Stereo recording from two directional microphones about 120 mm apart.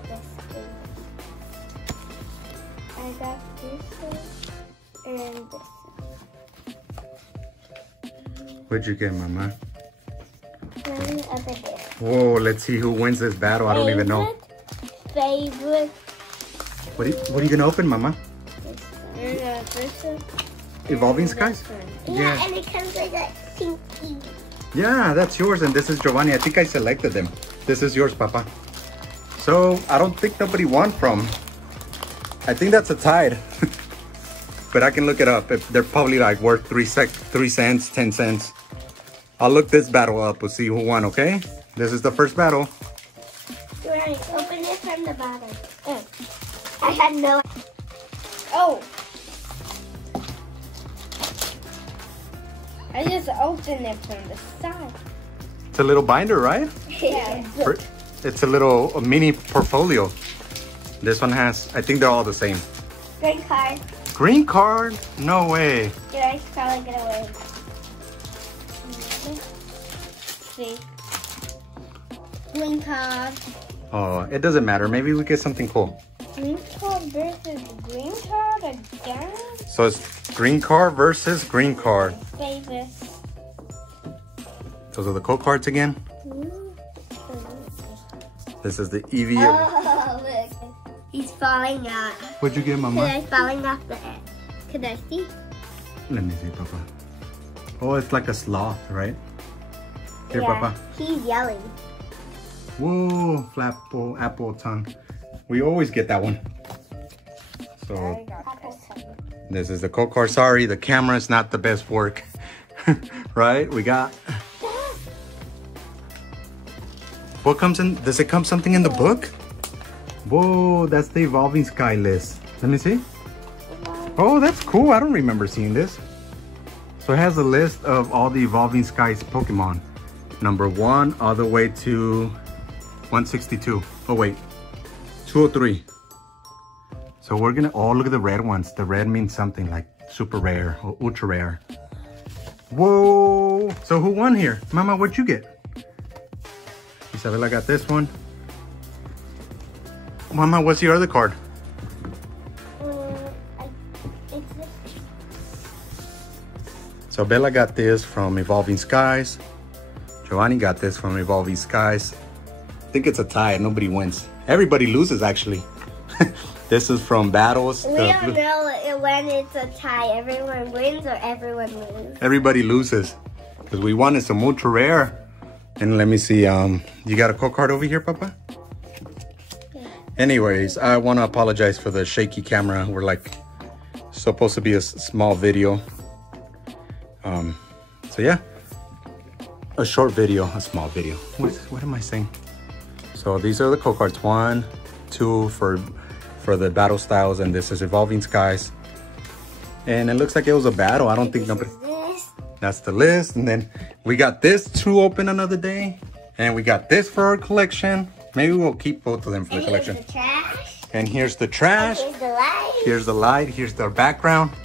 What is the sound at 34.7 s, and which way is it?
Speech, 15° right (ahead or behind).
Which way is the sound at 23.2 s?
20° right (ahead or behind).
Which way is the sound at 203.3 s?
20° right (ahead or behind).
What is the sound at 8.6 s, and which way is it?
Speech, 25° right (ahead or behind).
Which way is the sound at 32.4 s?
5° right (ahead or behind).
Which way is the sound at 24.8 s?
15° right (ahead or behind).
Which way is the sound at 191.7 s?
Centre (ahead or behind).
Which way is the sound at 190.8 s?
Centre (ahead or behind).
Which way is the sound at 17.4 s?
25° right (ahead or behind).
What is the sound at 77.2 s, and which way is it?
A woman's voice, 5° left (ahead or behind).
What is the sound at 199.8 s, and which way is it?
A child's voice, centre (ahead or behind).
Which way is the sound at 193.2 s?
10° right (ahead or behind).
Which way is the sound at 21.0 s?
20° right (ahead or behind).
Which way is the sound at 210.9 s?
Centre (ahead or behind).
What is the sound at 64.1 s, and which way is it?
Speech, 5° right (ahead or behind).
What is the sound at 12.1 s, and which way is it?
Speech, 5° right (ahead or behind).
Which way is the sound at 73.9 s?
5° right (ahead or behind).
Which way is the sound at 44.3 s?
85° right.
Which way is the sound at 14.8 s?
Centre (ahead or behind).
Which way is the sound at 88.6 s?
15° right (ahead or behind).